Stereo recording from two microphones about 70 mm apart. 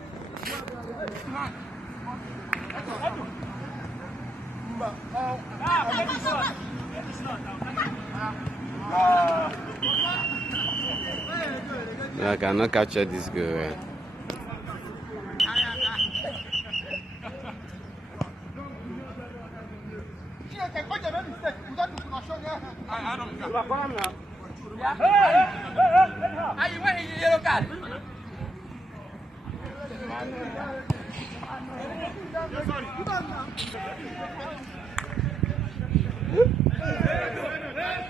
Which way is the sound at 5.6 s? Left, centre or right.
Centre.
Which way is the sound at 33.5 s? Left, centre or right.
Centre.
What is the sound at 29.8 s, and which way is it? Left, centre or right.
Speech, centre.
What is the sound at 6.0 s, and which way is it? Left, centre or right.
Speech, left.